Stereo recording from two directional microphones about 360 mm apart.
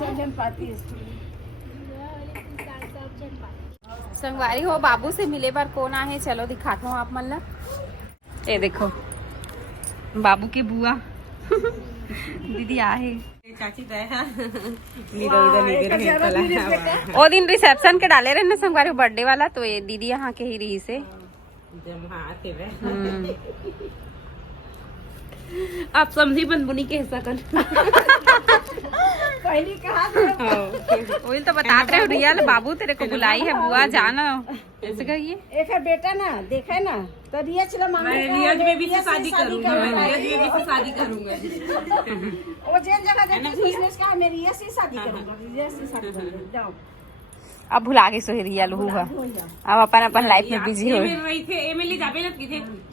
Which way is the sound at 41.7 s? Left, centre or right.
Left.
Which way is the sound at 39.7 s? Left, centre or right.
Centre.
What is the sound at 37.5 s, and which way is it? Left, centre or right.
A woman's voice, centre.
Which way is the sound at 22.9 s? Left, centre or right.
Centre.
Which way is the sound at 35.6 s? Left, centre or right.
Centre.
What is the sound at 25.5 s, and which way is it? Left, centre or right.
A woman's voice, centre.